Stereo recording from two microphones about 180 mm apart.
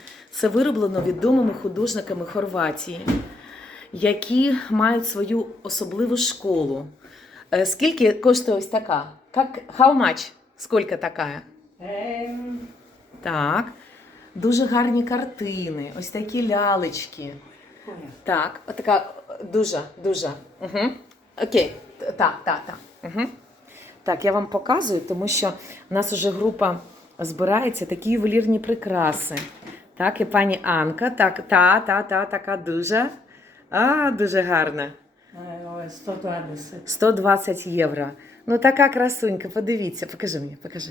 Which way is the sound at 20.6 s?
Centre (ahead or behind).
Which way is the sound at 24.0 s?
15° right (ahead or behind).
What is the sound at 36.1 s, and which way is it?
A woman's voice, 15° right (ahead or behind).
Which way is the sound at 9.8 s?
5° left (ahead or behind).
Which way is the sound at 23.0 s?
5° right (ahead or behind).